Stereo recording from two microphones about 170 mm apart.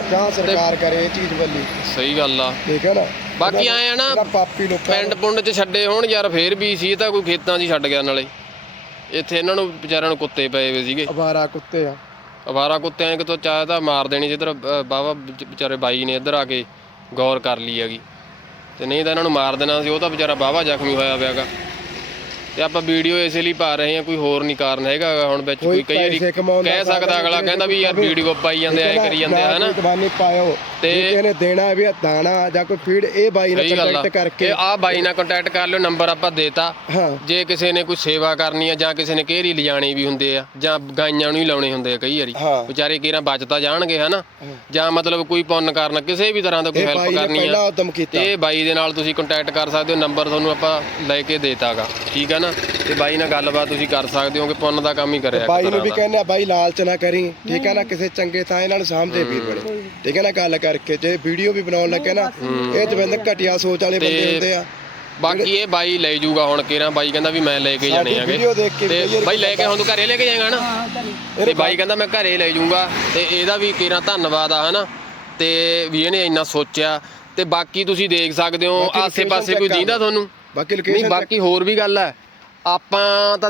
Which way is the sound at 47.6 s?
55° right (ahead or behind).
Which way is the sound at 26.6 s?
Centre (ahead or behind).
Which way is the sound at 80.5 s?
65° right (ahead or behind).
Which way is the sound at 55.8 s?
45° right (ahead or behind).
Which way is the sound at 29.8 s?
40° left (ahead or behind).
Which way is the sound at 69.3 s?
Centre (ahead or behind).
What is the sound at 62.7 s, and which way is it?
Speech, 60° right (ahead or behind).